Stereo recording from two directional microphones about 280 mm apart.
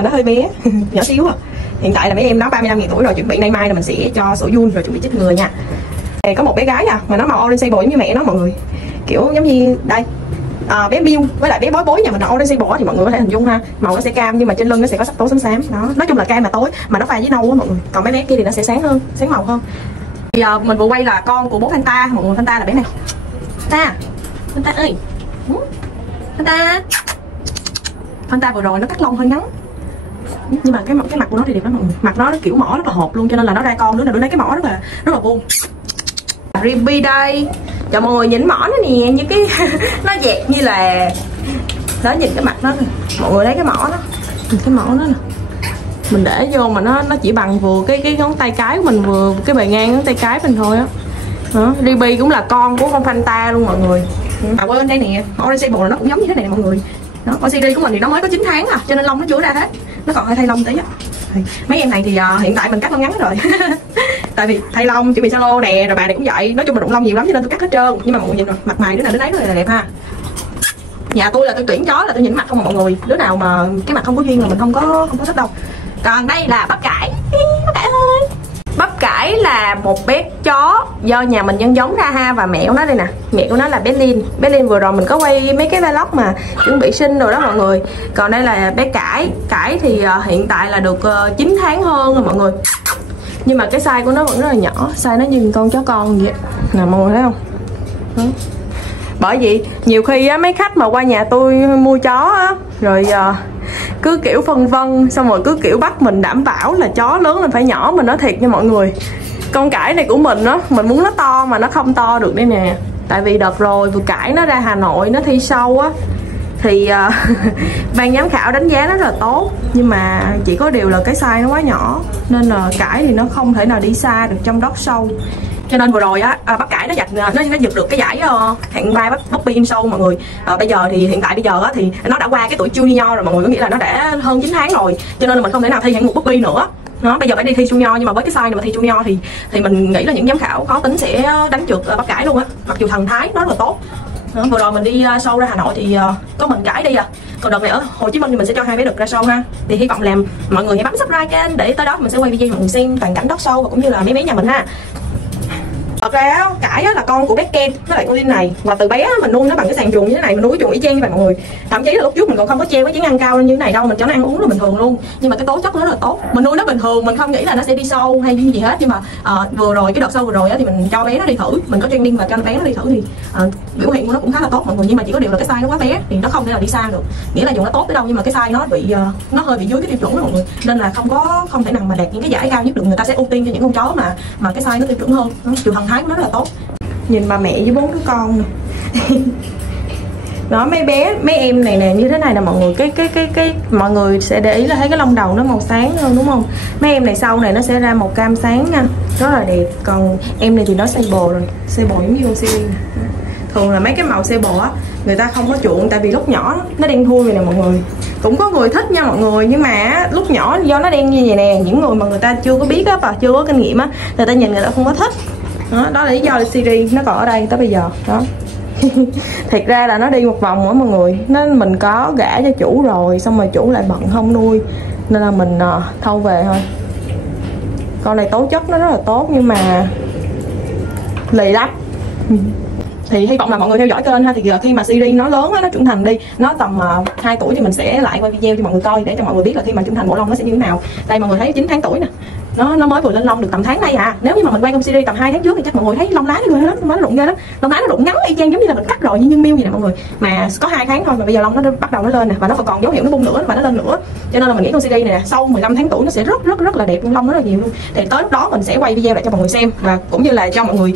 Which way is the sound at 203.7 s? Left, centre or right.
Centre.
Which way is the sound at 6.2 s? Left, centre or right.
Centre.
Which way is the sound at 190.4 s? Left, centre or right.
Centre.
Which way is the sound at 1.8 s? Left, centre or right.
Centre.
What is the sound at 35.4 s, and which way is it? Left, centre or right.
Speech, centre.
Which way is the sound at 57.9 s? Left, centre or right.
Centre.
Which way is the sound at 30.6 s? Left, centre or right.
Centre.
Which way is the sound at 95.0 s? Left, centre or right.
Centre.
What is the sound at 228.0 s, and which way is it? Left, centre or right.
A woman's voice, centre.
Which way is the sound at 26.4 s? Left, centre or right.
Centre.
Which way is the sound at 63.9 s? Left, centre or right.
Centre.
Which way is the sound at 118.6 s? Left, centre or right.
Centre.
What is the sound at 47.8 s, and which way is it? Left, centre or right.
A woman's voice, centre.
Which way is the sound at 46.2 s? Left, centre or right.
Centre.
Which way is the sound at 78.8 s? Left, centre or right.
Centre.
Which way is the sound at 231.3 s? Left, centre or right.
Centre.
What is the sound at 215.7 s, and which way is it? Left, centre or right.
A woman's voice, centre.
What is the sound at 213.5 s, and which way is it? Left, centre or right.
A woman's voice, centre.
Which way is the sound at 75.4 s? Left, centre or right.
Centre.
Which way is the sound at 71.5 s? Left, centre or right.
Centre.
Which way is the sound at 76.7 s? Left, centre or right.
Centre.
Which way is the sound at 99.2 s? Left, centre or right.
Centre.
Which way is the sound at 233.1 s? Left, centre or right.
Centre.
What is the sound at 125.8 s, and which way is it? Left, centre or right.
Speech, centre.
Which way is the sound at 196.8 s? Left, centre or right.
Centre.